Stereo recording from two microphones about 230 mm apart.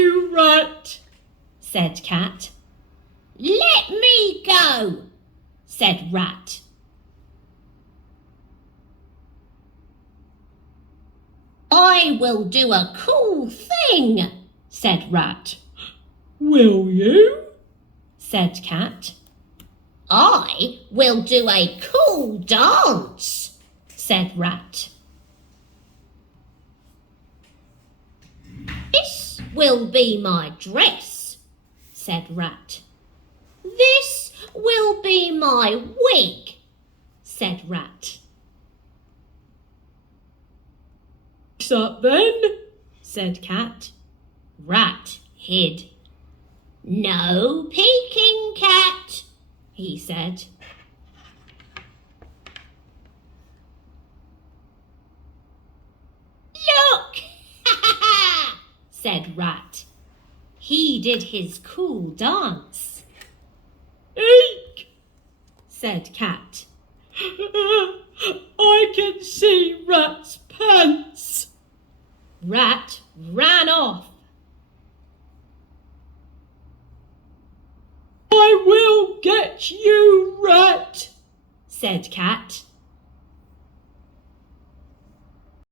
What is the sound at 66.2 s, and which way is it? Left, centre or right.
Speech, right.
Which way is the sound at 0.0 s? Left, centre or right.
Right.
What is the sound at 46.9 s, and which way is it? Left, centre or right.
A child's voice, right.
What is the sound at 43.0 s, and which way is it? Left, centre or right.
Speech, right.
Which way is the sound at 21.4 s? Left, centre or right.
Right.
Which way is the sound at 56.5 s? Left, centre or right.
Right.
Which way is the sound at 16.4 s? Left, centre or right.
Right.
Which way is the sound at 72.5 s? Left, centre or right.
Right.